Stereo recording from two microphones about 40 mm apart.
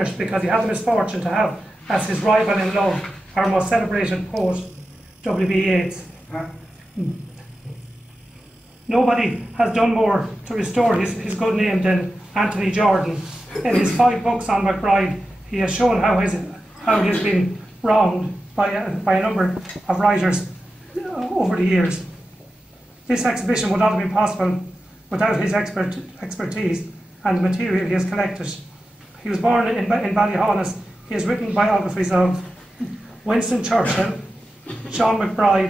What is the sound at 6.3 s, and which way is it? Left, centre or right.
Speech, centre.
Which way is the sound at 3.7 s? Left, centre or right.
Centre.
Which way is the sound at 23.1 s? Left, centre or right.
Centre.